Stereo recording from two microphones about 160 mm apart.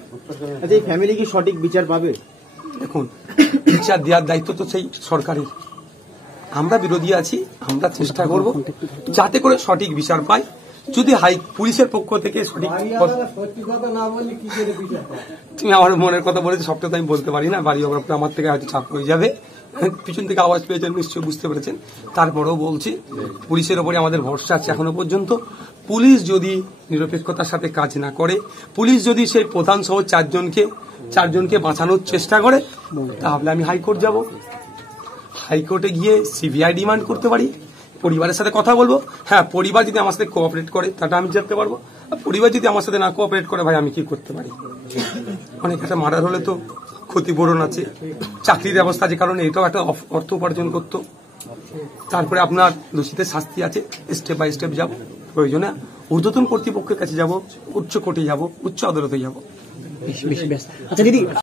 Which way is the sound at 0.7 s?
40° right (ahead or behind).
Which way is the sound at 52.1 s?
5° left (ahead or behind).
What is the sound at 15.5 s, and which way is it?
A man's voice, 5° left (ahead or behind).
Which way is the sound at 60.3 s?
60° left (ahead or behind).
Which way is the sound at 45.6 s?
Centre (ahead or behind).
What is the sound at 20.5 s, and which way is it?
A man's voice, 5° left (ahead or behind).